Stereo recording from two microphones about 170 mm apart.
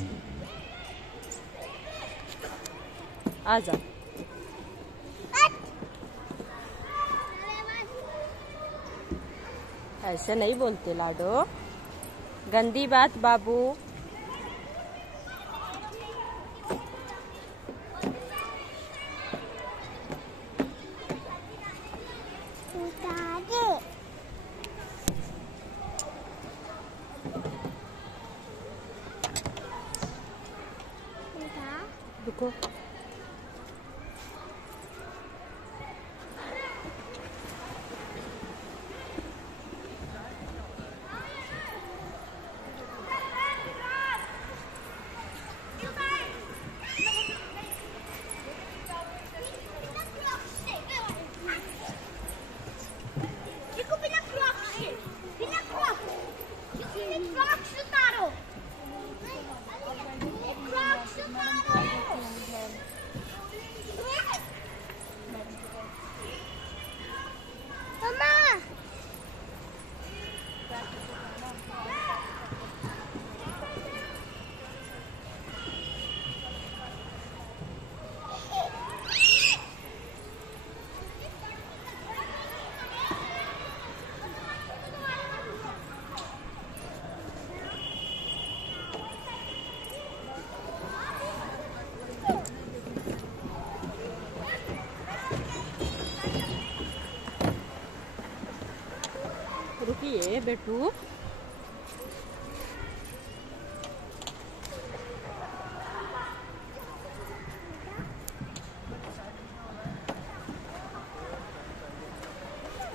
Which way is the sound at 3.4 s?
10° left (ahead or behind).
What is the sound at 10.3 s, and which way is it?
Speech, 25° left (ahead or behind).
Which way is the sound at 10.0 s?
10° left (ahead or behind).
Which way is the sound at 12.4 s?
10° left (ahead or behind).